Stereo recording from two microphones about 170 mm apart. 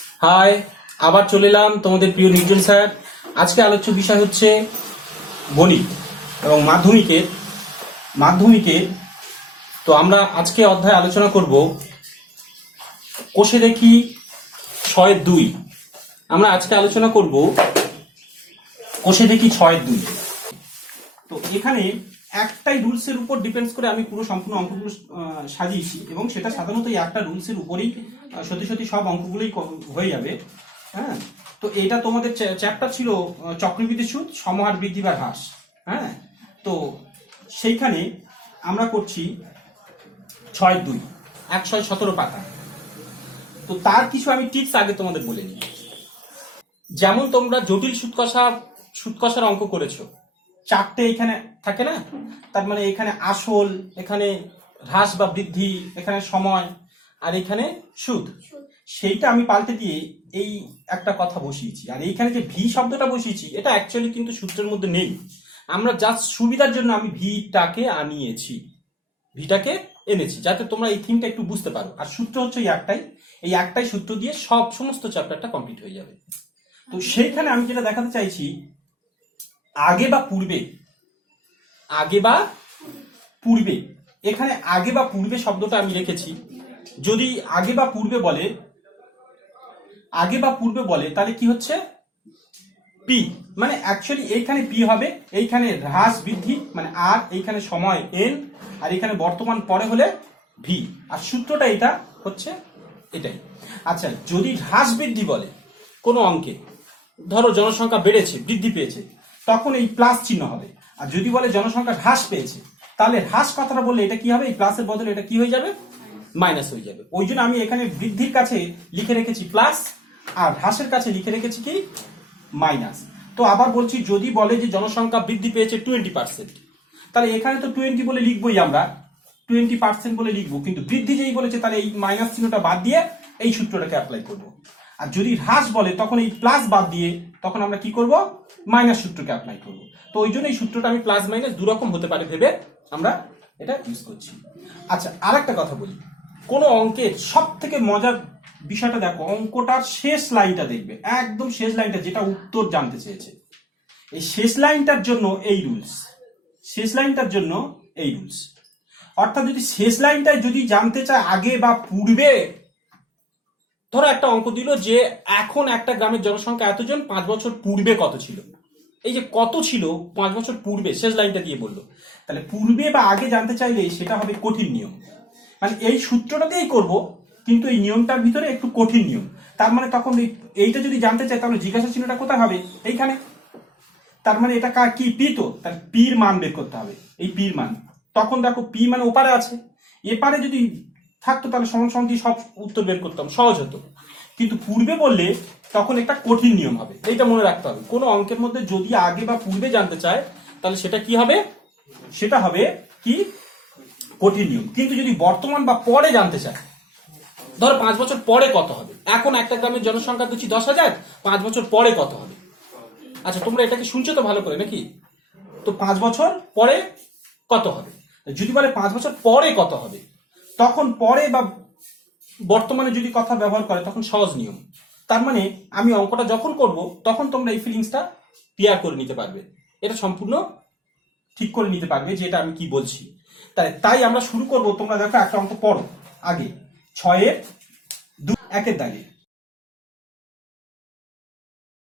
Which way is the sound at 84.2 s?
20° left (ahead or behind).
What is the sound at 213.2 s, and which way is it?
A man's voice, 30° left (ahead or behind).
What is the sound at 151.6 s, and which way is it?
Speech, 15° left (ahead or behind).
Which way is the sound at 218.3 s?
20° left (ahead or behind).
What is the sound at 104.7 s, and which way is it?
A man's voice, 25° left (ahead or behind).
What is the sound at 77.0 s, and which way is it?
Speech, 20° left (ahead or behind).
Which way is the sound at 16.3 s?
25° left (ahead or behind).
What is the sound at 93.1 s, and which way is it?
Speech, 25° left (ahead or behind).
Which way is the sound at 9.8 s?
25° left (ahead or behind).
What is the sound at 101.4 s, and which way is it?
A man's voice, 20° left (ahead or behind).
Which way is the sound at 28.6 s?
20° left (ahead or behind).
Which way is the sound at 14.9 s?
30° left (ahead or behind).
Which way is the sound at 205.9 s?
20° left (ahead or behind).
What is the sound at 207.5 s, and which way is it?
A man's voice, 30° left (ahead or behind).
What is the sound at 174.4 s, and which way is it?
Speech, 20° left (ahead or behind).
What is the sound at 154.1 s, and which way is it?
Speech, 15° left (ahead or behind).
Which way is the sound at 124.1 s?
15° left (ahead or behind).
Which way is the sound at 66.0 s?
25° left (ahead or behind).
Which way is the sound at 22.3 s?
20° left (ahead or behind).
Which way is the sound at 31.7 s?
20° left (ahead or behind).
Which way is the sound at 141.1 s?
25° left (ahead or behind).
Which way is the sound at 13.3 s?
25° left (ahead or behind).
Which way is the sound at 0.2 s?
25° left (ahead or behind).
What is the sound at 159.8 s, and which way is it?
Speech, 15° left (ahead or behind).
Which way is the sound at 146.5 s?
25° left (ahead or behind).